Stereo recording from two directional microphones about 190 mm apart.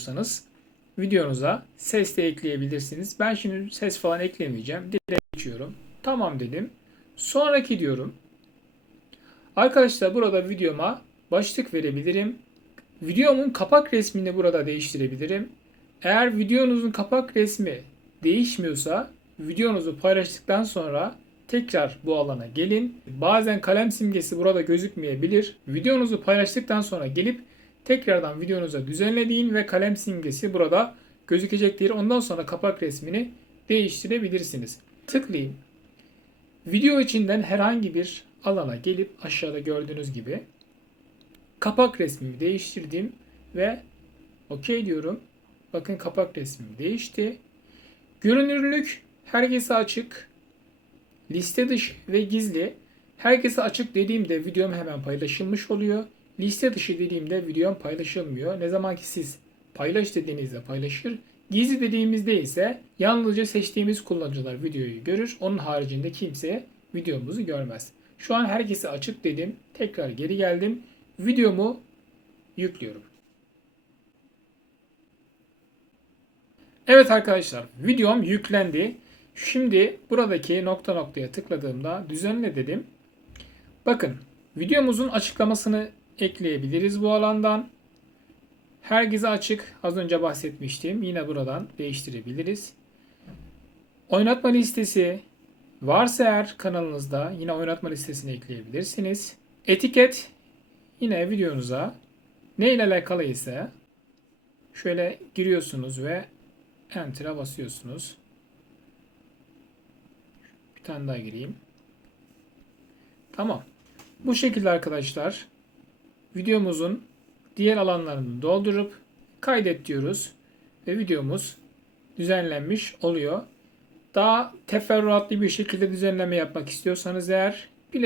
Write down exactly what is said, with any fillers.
istiyorsanız videonuza ses de ekleyebilirsiniz. Ben şimdi ses falan eklemeyeceğim. Direkt geçiyorum. Tamam dedim. Sonraki diyorum. Arkadaşlar burada videoma başlık verebilirim. Videomun kapak resmini burada değiştirebilirim. Eğer videonuzun kapak resmi değişmiyorsa videonuzu paylaştıktan sonra tekrar bu alana gelin. Bazen kalem simgesi burada gözükmeyebilir. Videonuzu paylaştıktan sonra gelip tekrardan videonuza düzenle deyin ve kalem simgesi burada gözükecektir. Ondan sonra kapak resmini değiştirebilirsiniz. Tıklayın. Video içinden herhangi bir alana gelip aşağıda gördüğünüz gibi kapak resmimi değiştirdim ve OK diyorum. Bakın kapak resmim değişti. Görünürlük herkese açık. Liste dışı ve gizli. Herkese açık dediğimde videom hemen paylaşılmış oluyor. Liste dışı dediğimde videom paylaşılmıyor. Ne zaman ki siz paylaş dediğinizde paylaşır. Gizli dediğimizde ise yalnızca seçtiğimiz kullanıcılar videoyu görür. Onun haricinde kimse videomuzu görmez. Şu an herkese açık dedim. Tekrar geri geldim. Videomu yüklüyorum. Evet arkadaşlar, videom yüklendi. Şimdi buradaki nokta noktaya tıkladığımda düzenle dedim. Bakın, videomuzun açıklamasını ekleyebiliriz bu alandan. Herkese açık, az önce bahsetmiştim. Yine buradan değiştirebiliriz. Oynatma listesi varsa eğer kanalınızda yine oynatma listesini ekleyebilirsiniz. Etiket yine videonuza ne ile alakalı ise şöyle giriyorsunuz ve Enter'a basıyorsunuz. Bir tane daha gireyim. Tamam. Bu şekilde arkadaşlar videomuzun diğer alanlarını doldurup kaydet diyoruz ve videomuz düzenlenmiş oluyor. Daha teferruatlı bir şekilde düzenleme yapmak istiyorsanız eğer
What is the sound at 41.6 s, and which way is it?
Speech, 10° right (ahead or behind).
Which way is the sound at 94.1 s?
10° right (ahead or behind).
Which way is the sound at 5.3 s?
10° right (ahead or behind).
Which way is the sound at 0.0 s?
10° left (ahead or behind).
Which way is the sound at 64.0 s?
10° right (ahead or behind).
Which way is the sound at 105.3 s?
10° right (ahead or behind).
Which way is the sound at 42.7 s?
10° right (ahead or behind).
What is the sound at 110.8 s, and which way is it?
Speech, 10° right (ahead or behind).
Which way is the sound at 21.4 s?
10° right (ahead or behind).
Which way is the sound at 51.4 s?
10° right (ahead or behind).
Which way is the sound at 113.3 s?
10° right (ahead or behind).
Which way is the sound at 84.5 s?
10° right (ahead or behind).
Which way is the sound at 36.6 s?
10° right (ahead or behind).